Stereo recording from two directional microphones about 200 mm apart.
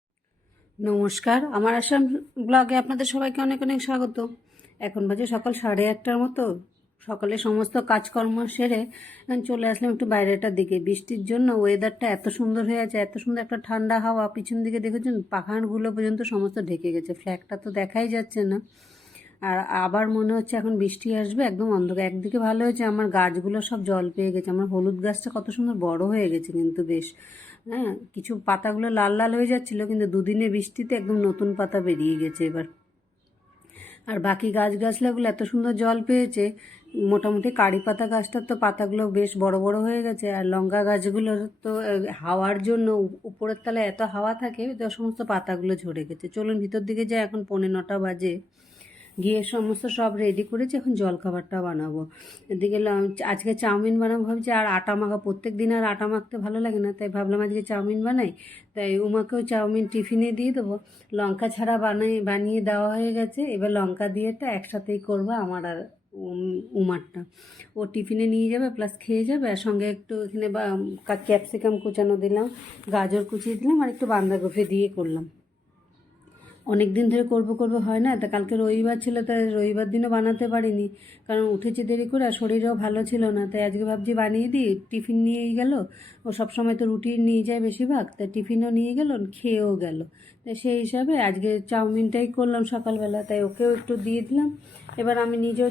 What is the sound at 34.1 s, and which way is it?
A woman's voice, 10° left (ahead or behind).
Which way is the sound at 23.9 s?
10° left (ahead or behind).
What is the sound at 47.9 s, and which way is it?
A woman's voice, centre (ahead or behind).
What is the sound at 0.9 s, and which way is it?
Speech, centre (ahead or behind).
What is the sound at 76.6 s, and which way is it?
Speech, 10° left (ahead or behind).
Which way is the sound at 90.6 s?
10° left (ahead or behind).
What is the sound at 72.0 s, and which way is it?
Speech, centre (ahead or behind).